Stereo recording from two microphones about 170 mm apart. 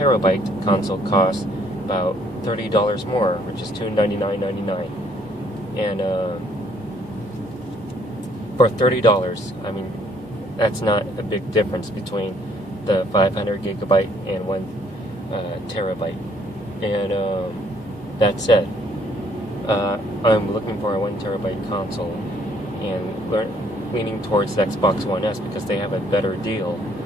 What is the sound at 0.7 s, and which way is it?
Speech, 25° left (ahead or behind).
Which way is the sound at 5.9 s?
25° left (ahead or behind).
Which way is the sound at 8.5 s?
30° left (ahead or behind).